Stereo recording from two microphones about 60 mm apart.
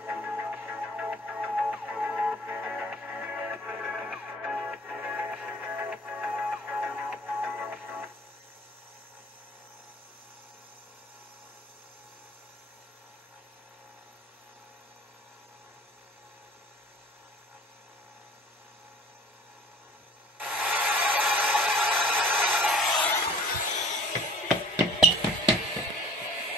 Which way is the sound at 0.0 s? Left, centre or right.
Right.